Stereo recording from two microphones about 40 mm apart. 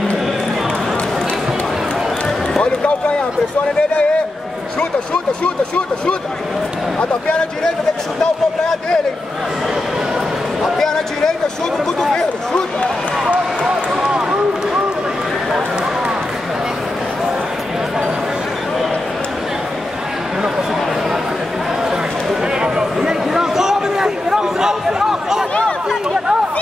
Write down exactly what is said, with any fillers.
Olha o calcanhar, pressiona nele aí. Chuta, chuta, chuta, chuta, chuta. A da perna direita tem que chutar o calcanhar dele, hein? A perna direita chuta o cotovelo, chuta. Get off, get off, get off, get off, get off.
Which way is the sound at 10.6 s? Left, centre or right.
Centre.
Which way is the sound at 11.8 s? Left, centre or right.
Centre.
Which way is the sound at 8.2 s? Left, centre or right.
Centre.